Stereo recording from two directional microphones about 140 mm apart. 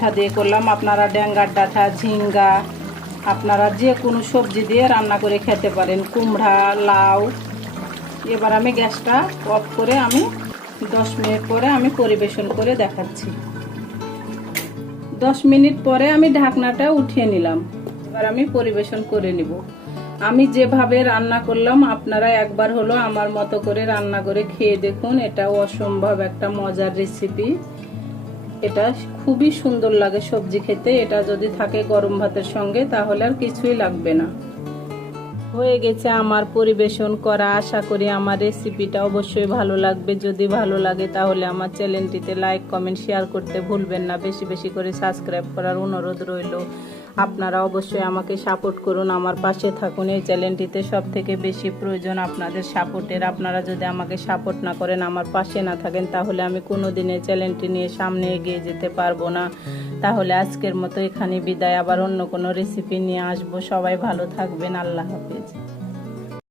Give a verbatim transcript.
দিয়ে করলাম। আপনারা ড্যাঙ্গার ডাঁটা, ঝিঙ্গা, আপনারা যে কোনো সবজি দিয়ে রান্না করে খেতে পারেন, কুমড়া, লাউ। এবার আমি গ্যাসটা অফ করে আমি দশ মিনিট পরে আমি পরিবেশন করে দেখাচ্ছি। দশ মিনিট পরে আমি ঢাকনাটা উঠিয়ে নিলাম। এবার আমি পরিবেশন করে নিব। আমি যেভাবে রান্না করলাম আপনারা একবার হলো আমার মতো করে রান্না করে খেয়ে দেখুন। এটা অসম্ভব একটা মজার রেসিপি। এটা খুবই সুন্দর লাগে সবজি খেতে। এটা যদি থাকে গরম ভাতের সঙ্গে তাহলে আর কিছুই লাগবে না। হয়ে গেছে আমার পরিবেশন করা। আশা করি আমার রেসিপিটা অবশ্যই ভালো লাগবে। যদি ভালো লাগে তাহলে আমার চ্যানেলটিতে লাইক, কমেন্ট, শেয়ার করতে ভুলবেন না। বেশি বেশি করে সাবস্ক্রাইব করার অনুরোধ রইল। আপনারা অবশ্যই আমাকে সাপোর্ট করুন, আমার পাশে থাকুন। এই চ্যানেলটিতে সব থেকে বেশি প্রয়োজন আপনাদের সাপোর্টের। আপনারা যদি আমাকে সাপোর্ট না করেন, আমার পাশে না থাকেন, তাহলে আমি কোনো দিনে চ্যানেলটি নিয়ে সামনে এগিয়ে যেতে পারবো না। তাহলে আজকের মতো এখানে বিদায়। আবার অন্য কোনো রেসিপি নিয়ে আসবো। সবাই ভালো থাকবেন। আল্লাহ হাফেজ।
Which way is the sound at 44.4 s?
25° left (ahead or behind).